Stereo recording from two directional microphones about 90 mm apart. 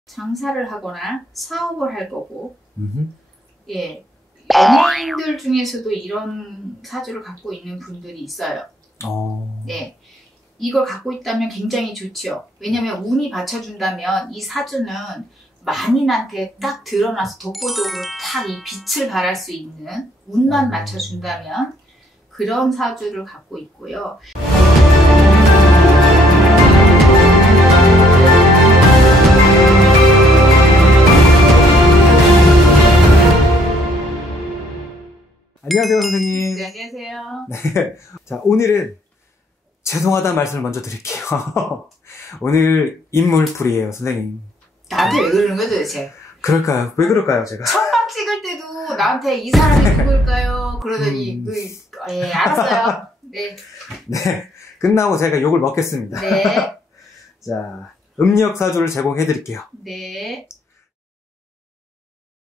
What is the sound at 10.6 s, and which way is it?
Speech, centre (ahead or behind).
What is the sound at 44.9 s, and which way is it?
Speech, centre (ahead or behind).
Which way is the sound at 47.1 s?
35° left (ahead or behind).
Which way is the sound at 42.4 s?
30° left (ahead or behind).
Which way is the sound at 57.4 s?
40° left (ahead or behind).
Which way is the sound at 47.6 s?
Centre (ahead or behind).